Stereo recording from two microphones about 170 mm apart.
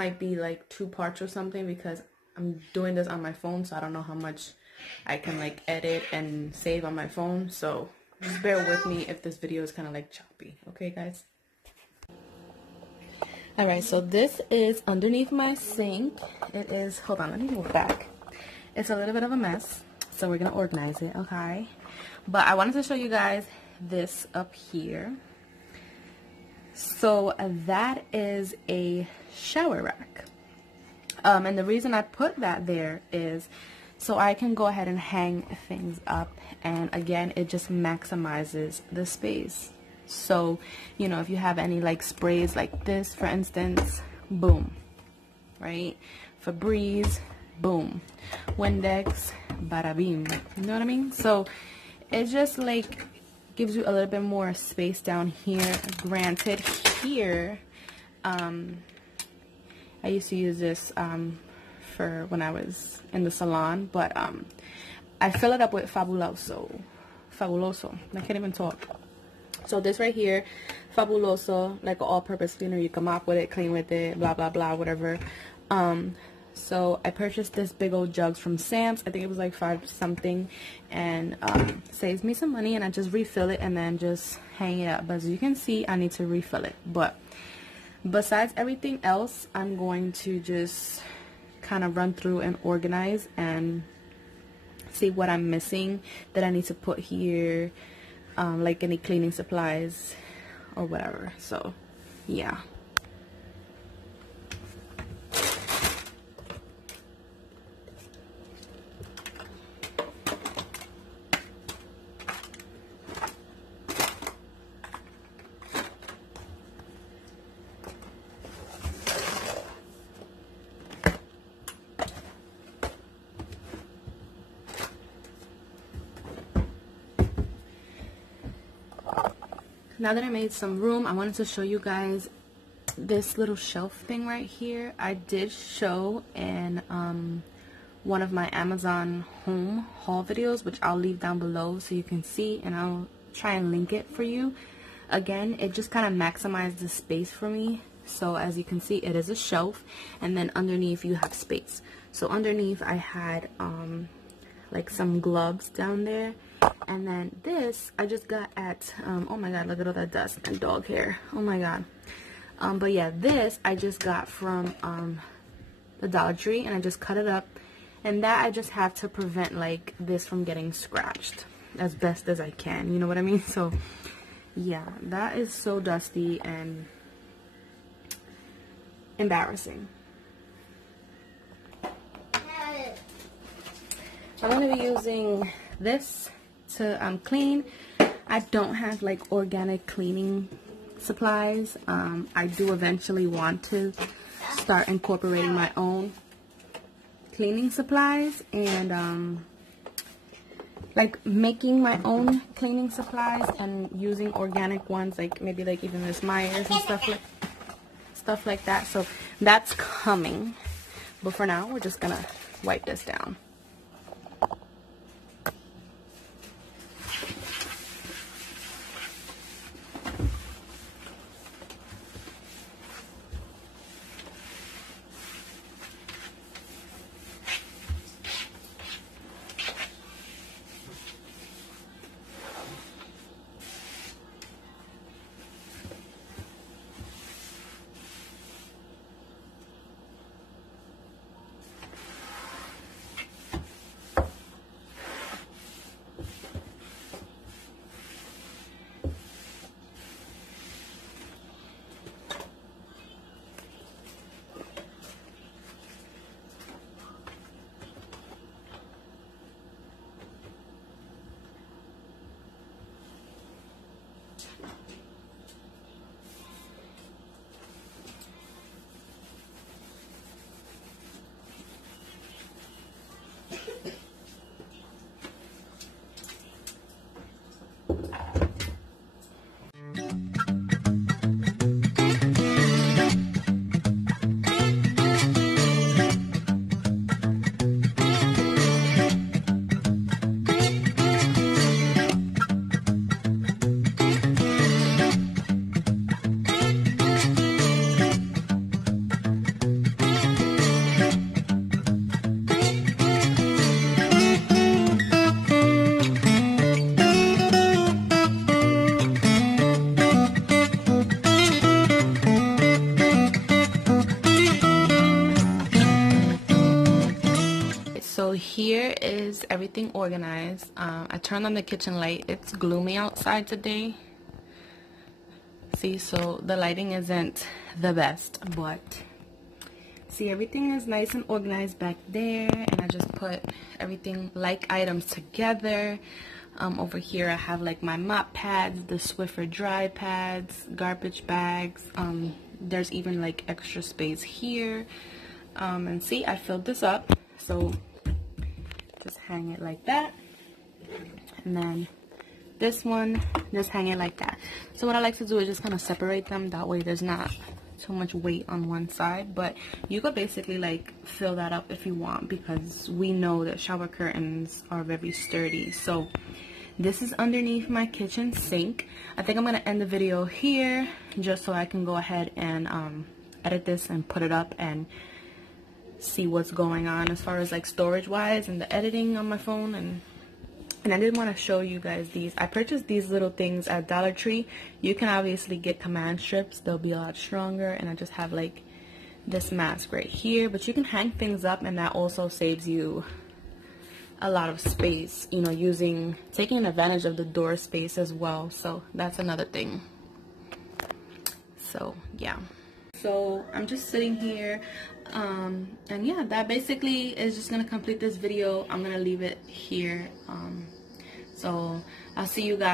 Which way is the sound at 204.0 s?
5° left (ahead or behind).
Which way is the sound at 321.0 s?
Centre (ahead or behind).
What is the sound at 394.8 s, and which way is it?
A woman's voice, 20° right (ahead or behind).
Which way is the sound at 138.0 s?
Centre (ahead or behind).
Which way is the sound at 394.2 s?
Centre (ahead or behind).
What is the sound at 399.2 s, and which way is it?
A woman's voice, centre (ahead or behind).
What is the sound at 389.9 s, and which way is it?
Speech, 10° right (ahead or behind).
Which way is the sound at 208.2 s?
5° left (ahead or behind).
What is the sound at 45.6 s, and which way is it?
A woman's voice, centre (ahead or behind).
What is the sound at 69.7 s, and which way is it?
A woman's voice, centre (ahead or behind).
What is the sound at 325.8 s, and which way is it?
Speech, 5° right (ahead or behind).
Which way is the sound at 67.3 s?
Centre (ahead or behind).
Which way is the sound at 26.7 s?
Centre (ahead or behind).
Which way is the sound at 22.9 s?
Centre (ahead or behind).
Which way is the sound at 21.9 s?
Centre (ahead or behind).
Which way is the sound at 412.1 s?
Centre (ahead or behind).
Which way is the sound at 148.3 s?
Centre (ahead or behind).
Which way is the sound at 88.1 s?
Centre (ahead or behind).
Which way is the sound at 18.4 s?
Centre (ahead or behind).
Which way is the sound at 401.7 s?
Centre (ahead or behind).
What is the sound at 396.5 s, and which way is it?
A woman's voice, 25° right (ahead or behind).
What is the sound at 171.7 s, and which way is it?
A woman's voice, centre (ahead or behind).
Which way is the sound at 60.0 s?
Centre (ahead or behind).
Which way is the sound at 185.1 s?
15° right (ahead or behind).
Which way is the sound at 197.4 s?
15° right (ahead or behind).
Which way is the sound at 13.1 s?
35° left (ahead or behind).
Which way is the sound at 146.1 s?
5° right (ahead or behind).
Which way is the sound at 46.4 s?
Centre (ahead or behind).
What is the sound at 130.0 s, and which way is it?
Speech, centre (ahead or behind).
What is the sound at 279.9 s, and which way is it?
Music, centre (ahead or behind).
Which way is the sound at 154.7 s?
Centre (ahead or behind).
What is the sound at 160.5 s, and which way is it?
A woman's voice, 10° right (ahead or behind).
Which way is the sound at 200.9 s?
25° right (ahead or behind).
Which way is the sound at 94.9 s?
Centre (ahead or behind).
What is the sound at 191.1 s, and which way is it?
Speech, 15° right (ahead or behind).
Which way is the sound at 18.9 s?
10° left (ahead or behind).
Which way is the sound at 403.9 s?
Centre (ahead or behind).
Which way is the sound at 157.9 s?
Centre (ahead or behind).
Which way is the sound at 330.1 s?
10° left (ahead or behind).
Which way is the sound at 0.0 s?
Centre (ahead or behind).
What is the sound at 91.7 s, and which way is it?
A woman's voice, centre (ahead or behind).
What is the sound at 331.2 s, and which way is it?
Speech, centre (ahead or behind).